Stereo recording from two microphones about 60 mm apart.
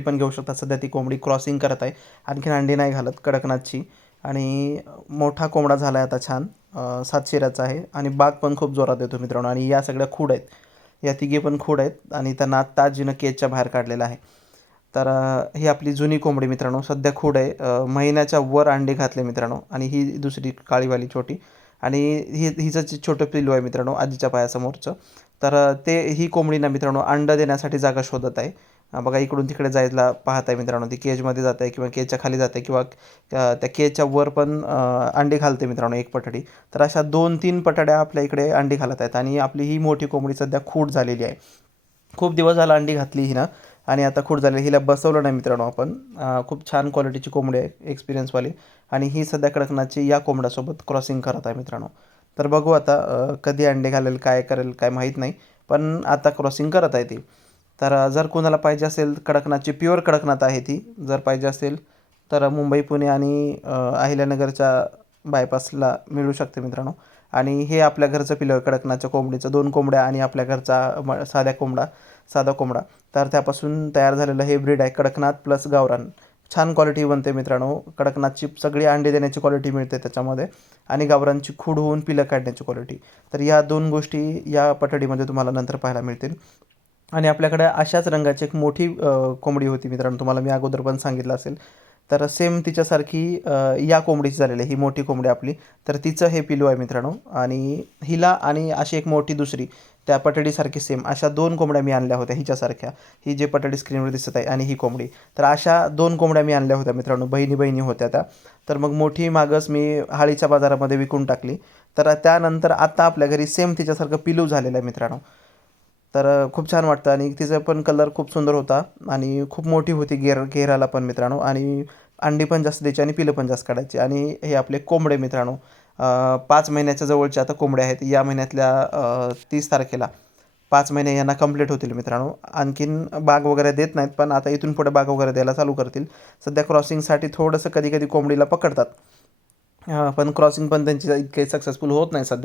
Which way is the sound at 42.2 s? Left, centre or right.
Centre.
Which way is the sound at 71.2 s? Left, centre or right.
Left.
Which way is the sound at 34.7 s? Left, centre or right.
Left.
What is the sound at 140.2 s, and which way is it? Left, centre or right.
Speech, left.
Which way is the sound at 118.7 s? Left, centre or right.
Left.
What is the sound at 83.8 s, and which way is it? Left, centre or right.
Speech, left.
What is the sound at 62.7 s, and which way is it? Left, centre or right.
Speech, left.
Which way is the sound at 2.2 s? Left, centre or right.
Left.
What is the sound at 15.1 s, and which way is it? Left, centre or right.
Speech, centre.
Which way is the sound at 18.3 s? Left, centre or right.
Centre.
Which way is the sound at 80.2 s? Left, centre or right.
Left.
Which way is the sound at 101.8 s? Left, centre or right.
Left.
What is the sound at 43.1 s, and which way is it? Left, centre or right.
Speech, left.